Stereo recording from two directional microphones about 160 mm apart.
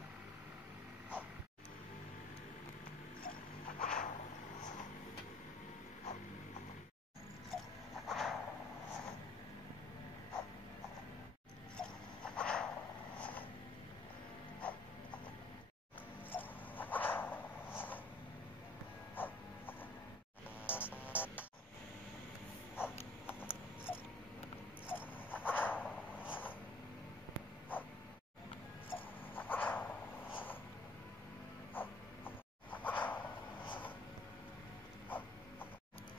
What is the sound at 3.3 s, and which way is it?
Dog, 60° left (ahead or behind).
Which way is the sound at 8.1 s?
Centre (ahead or behind).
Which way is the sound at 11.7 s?
5° left (ahead or behind).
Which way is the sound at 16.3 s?
10° left (ahead or behind).